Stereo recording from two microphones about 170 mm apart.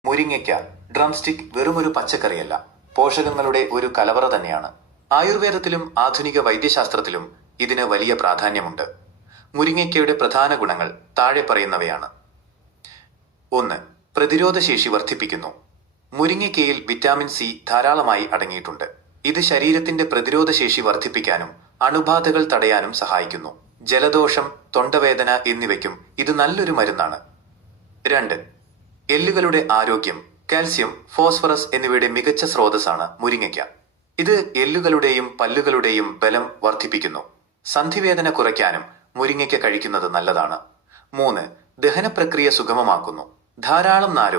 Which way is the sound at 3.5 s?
20° right (ahead or behind).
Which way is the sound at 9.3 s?
20° right (ahead or behind).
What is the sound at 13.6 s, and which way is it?
Speech, 20° right (ahead or behind).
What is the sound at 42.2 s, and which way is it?
Speech, 15° right (ahead or behind).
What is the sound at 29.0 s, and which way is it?
Speech, 15° right (ahead or behind).